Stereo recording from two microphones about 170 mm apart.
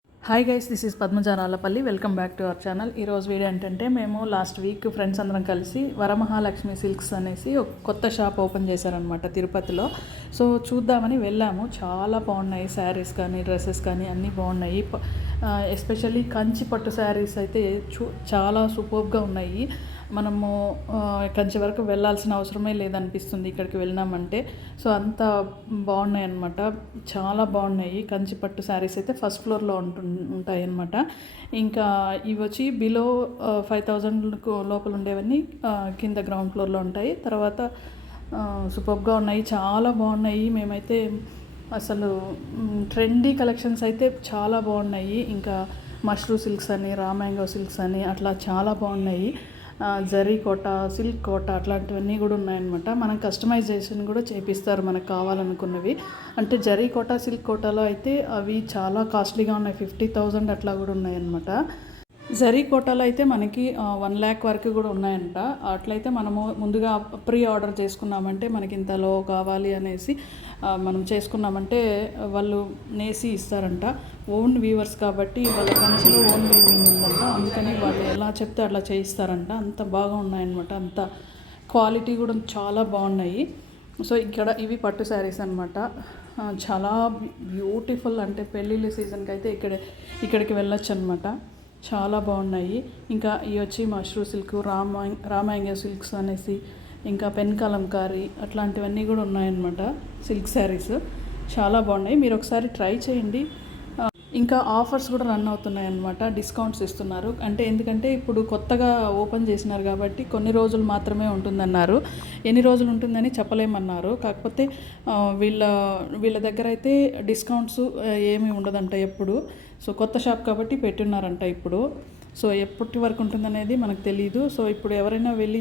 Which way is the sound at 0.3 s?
20° left (ahead or behind).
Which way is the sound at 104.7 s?
20° left (ahead or behind).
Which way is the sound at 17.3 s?
30° left (ahead or behind).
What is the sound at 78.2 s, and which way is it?
Speech, 40° left (ahead or behind).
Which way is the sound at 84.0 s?
30° left (ahead or behind).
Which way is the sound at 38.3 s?
20° left (ahead or behind).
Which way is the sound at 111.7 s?
55° left (ahead or behind).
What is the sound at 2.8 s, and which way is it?
A woman's voice, 30° left (ahead or behind).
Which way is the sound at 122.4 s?
50° left (ahead or behind).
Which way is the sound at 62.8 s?
40° left (ahead or behind).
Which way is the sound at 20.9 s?
25° left (ahead or behind).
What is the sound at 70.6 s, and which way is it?
Speech, 40° left (ahead or behind).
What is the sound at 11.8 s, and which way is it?
A woman's voice, 25° left (ahead or behind).